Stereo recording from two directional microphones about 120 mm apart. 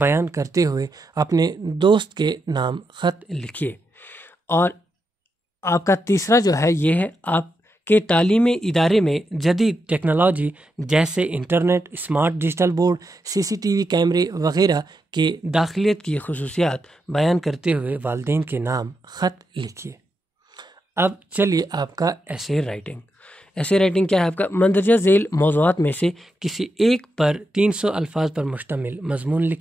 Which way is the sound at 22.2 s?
Centre (ahead or behind).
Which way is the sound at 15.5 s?
Centre (ahead or behind).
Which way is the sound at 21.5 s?
35° right (ahead or behind).